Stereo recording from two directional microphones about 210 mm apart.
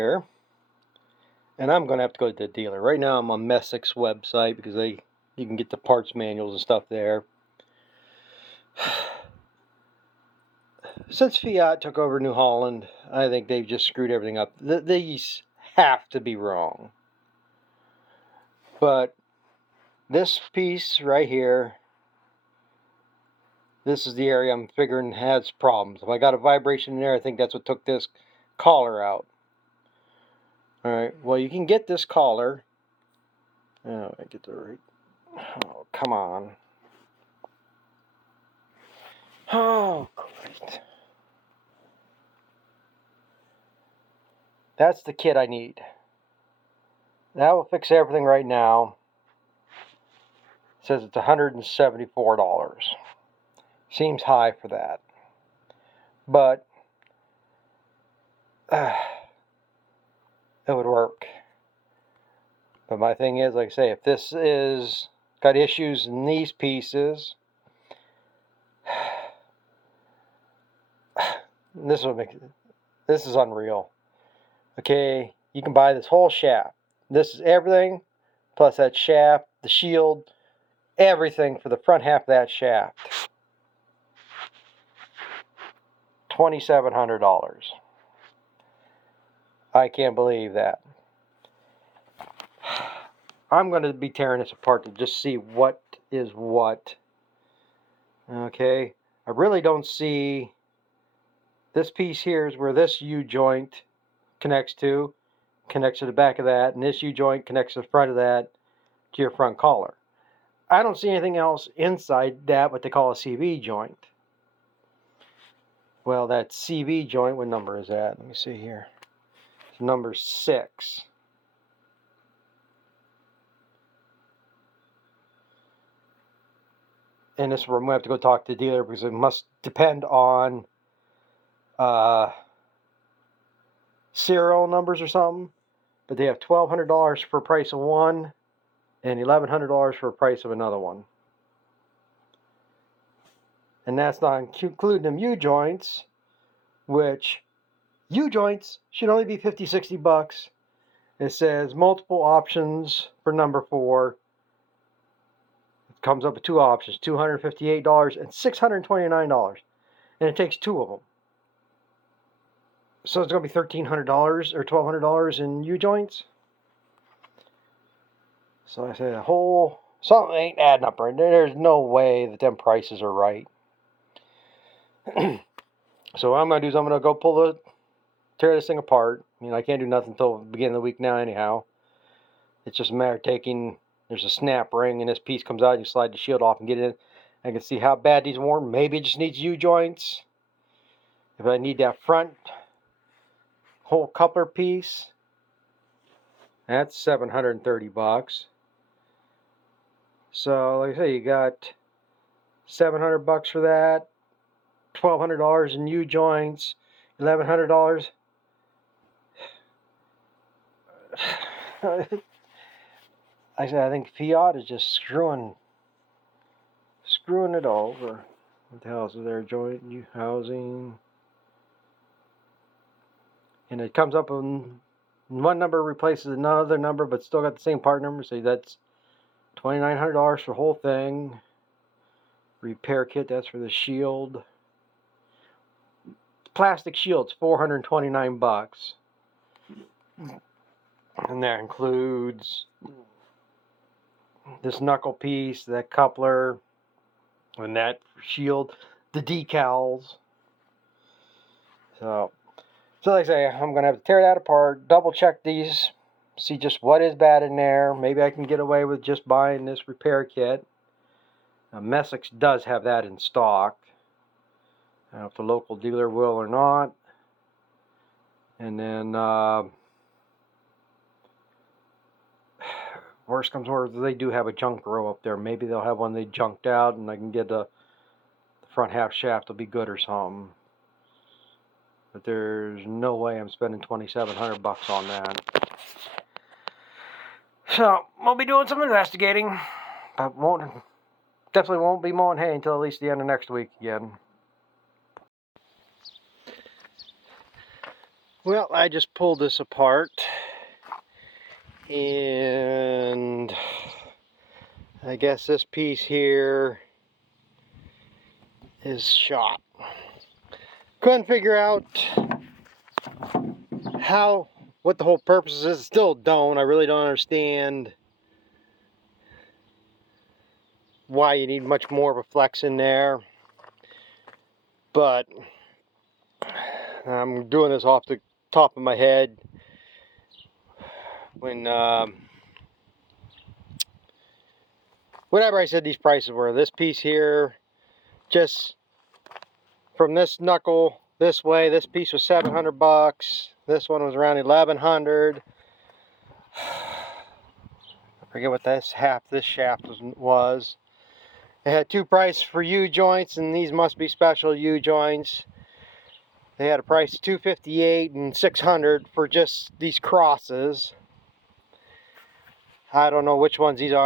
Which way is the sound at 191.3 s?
10° right (ahead or behind).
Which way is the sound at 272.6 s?
Centre (ahead or behind).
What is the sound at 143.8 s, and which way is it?
Speech, 15° right (ahead or behind).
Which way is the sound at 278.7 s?
Centre (ahead or behind).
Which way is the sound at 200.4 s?
5° right (ahead or behind).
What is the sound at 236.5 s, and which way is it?
Speech, centre (ahead or behind).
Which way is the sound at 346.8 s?
10° right (ahead or behind).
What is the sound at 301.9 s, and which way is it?
Speech, 20° right (ahead or behind).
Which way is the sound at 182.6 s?
Centre (ahead or behind).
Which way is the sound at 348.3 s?
5° right (ahead or behind).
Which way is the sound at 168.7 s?
10° right (ahead or behind).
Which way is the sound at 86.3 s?
Centre (ahead or behind).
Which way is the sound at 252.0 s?
15° right (ahead or behind).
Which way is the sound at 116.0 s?
10° right (ahead or behind).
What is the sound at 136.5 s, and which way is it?
Speech, 5° right (ahead or behind).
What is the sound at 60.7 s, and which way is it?
Speech, 10° right (ahead or behind).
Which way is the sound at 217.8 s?
5° left (ahead or behind).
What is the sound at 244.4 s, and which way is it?
Speech, 5° right (ahead or behind).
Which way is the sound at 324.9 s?
25° right (ahead or behind).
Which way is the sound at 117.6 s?
25° right (ahead or behind).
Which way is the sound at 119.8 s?
15° right (ahead or behind).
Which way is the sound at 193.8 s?
10° right (ahead or behind).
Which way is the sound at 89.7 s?
10° right (ahead or behind).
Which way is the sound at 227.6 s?
5° right (ahead or behind).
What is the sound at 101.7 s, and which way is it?
Speech, 5° right (ahead or behind).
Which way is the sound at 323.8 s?
20° right (ahead or behind).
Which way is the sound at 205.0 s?
5° right (ahead or behind).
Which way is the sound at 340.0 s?
10° right (ahead or behind).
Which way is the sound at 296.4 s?
30° right (ahead or behind).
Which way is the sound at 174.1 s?
Centre (ahead or behind).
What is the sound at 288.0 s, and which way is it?
Speech, 5° right (ahead or behind).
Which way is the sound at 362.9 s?
15° right (ahead or behind).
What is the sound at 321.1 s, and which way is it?
Speech, 15° right (ahead or behind).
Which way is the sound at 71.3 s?
10° right (ahead or behind).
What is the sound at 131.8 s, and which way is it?
Speech, 15° right (ahead or behind).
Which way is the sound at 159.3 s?
10° right (ahead or behind).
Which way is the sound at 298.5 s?
15° right (ahead or behind).